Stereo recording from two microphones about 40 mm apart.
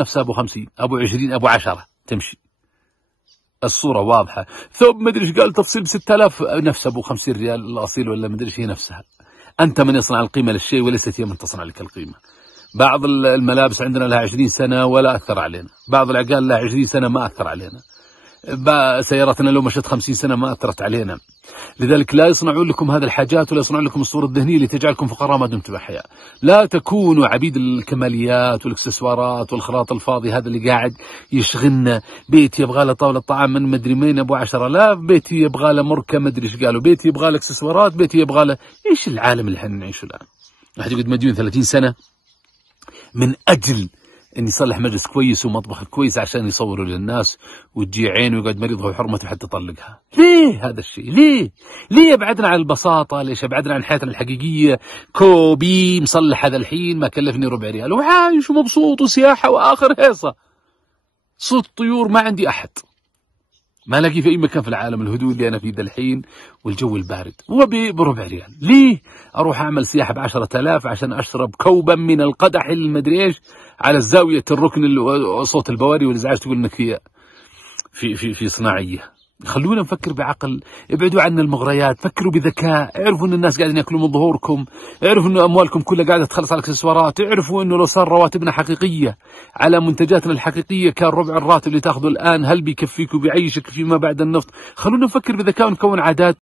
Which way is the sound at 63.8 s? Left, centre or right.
Centre.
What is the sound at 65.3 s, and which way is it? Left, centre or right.
Speech, left.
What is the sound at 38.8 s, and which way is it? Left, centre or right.
Speech, left.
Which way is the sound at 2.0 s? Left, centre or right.
Left.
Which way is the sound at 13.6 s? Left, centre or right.
Left.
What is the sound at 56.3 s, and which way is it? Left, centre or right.
A man's voice, left.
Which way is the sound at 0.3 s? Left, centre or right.
Left.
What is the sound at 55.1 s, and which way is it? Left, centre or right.
Speech, centre.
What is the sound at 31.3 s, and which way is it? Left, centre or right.
Speech, left.